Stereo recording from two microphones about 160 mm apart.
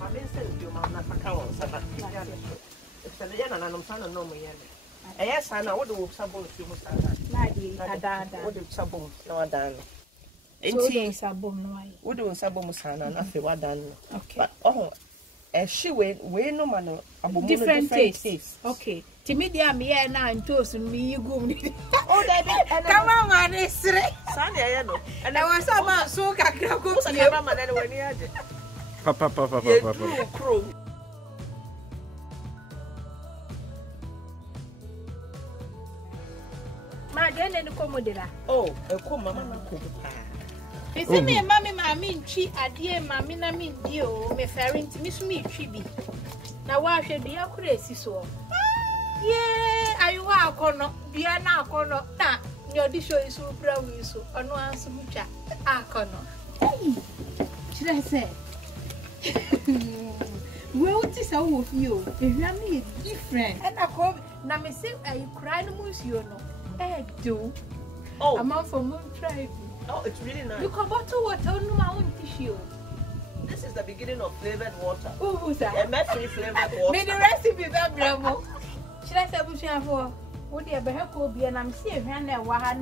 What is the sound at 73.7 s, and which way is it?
A woman's voice, 5° left (ahead or behind).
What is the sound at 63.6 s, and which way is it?
A woman's voice, 15° right (ahead or behind).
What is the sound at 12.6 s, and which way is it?
Speech, 55° right (ahead or behind).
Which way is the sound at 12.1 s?
65° right (ahead or behind).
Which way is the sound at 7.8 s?
Centre (ahead or behind).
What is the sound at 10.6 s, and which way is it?
Speech, 60° right (ahead or behind).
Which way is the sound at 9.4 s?
35° right (ahead or behind).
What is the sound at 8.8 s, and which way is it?
Speech, 25° right (ahead or behind).